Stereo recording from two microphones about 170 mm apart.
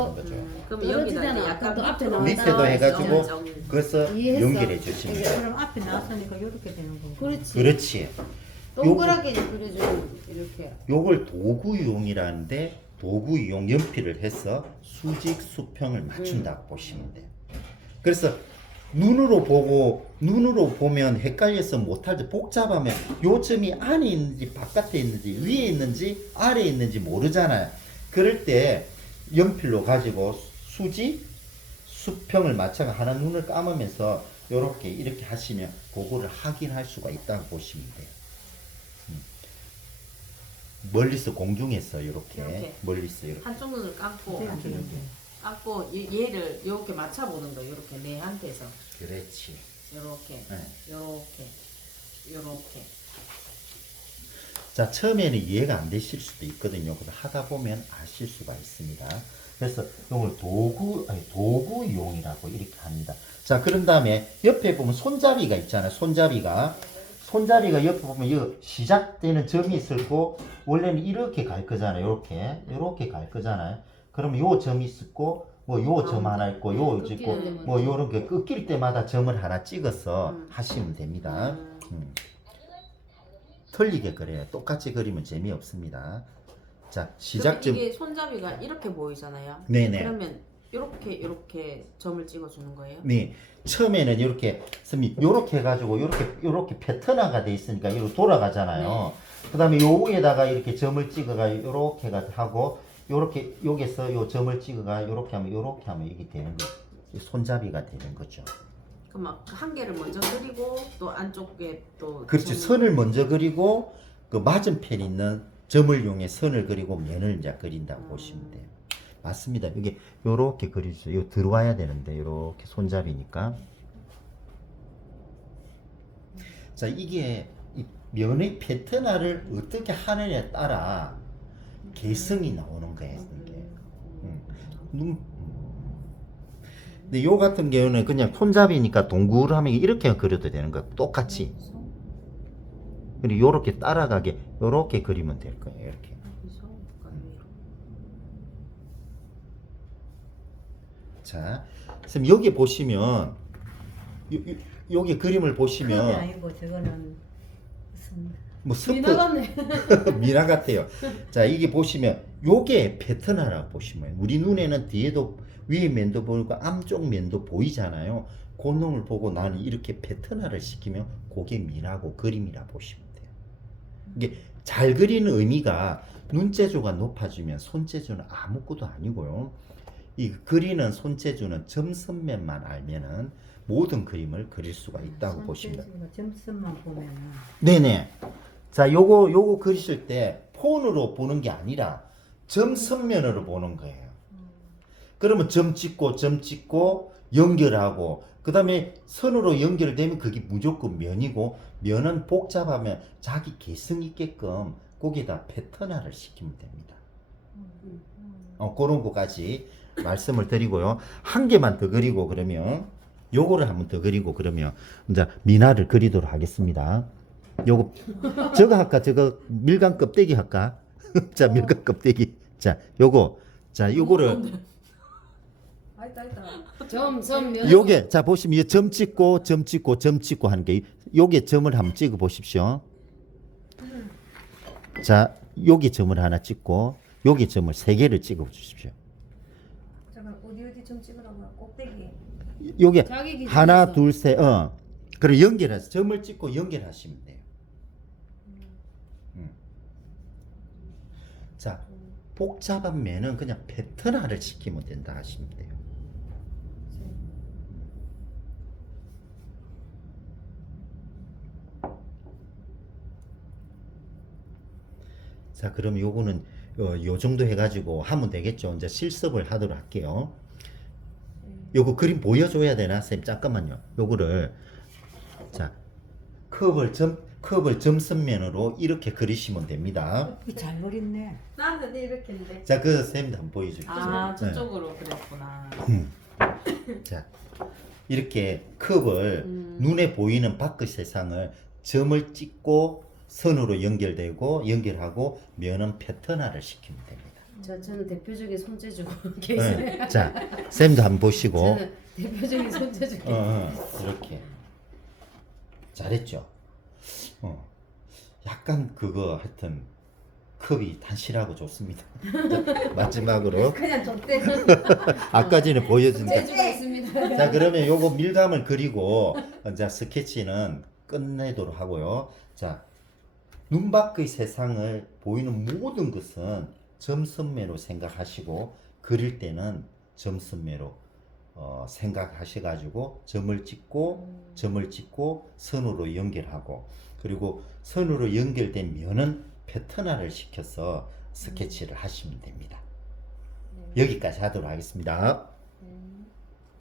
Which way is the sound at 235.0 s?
50° right (ahead or behind).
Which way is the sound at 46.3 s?
25° right (ahead or behind).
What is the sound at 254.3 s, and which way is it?
Speech, 55° right (ahead or behind).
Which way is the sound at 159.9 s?
40° right (ahead or behind).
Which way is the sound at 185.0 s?
35° right (ahead or behind).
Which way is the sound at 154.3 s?
35° right (ahead or behind).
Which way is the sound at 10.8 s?
60° right (ahead or behind).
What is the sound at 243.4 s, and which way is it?
Speech, 50° right (ahead or behind).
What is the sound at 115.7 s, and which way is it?
A man's voice, 40° right (ahead or behind).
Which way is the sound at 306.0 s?
35° right (ahead or behind).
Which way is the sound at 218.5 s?
45° right (ahead or behind).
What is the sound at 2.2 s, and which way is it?
Speech, 60° right (ahead or behind).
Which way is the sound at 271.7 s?
50° right (ahead or behind).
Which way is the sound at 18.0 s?
50° right (ahead or behind).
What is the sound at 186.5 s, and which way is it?
Speech, 55° left (ahead or behind).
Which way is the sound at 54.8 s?
45° right (ahead or behind).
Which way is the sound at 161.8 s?
40° right (ahead or behind).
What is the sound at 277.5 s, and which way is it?
Speech, 40° right (ahead or behind).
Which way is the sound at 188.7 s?
10° right (ahead or behind).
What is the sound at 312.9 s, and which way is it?
Speech, 50° right (ahead or behind).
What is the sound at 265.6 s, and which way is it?
Speech, 55° right (ahead or behind).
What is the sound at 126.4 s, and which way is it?
A man's voice, 45° right (ahead or behind).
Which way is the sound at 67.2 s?
15° right (ahead or behind).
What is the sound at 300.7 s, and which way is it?
Speech, 60° right (ahead or behind).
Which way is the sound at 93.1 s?
55° right (ahead or behind).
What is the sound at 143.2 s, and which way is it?
Speech, 5° left (ahead or behind).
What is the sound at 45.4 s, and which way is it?
Speech, 20° right (ahead or behind).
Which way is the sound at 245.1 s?
65° right (ahead or behind).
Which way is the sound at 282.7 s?
45° right (ahead or behind).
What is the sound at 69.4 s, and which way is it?
Speech, 5° right (ahead or behind).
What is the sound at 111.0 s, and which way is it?
Speech, 20° right (ahead or behind).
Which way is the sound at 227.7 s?
60° right (ahead or behind).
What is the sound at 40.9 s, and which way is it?
Speech, 50° right (ahead or behind).